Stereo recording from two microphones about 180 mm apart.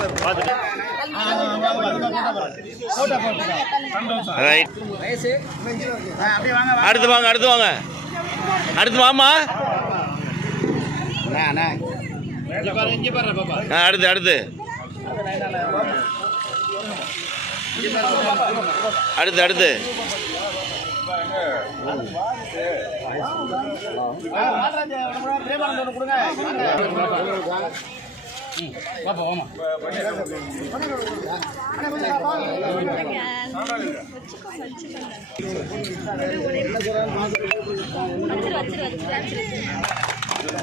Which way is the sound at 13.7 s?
5° left (ahead or behind).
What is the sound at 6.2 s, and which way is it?
Speech, 90° left.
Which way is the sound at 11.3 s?
65° left (ahead or behind).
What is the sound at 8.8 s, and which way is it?
A man's voice, centre (ahead or behind).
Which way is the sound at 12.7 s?
80° left.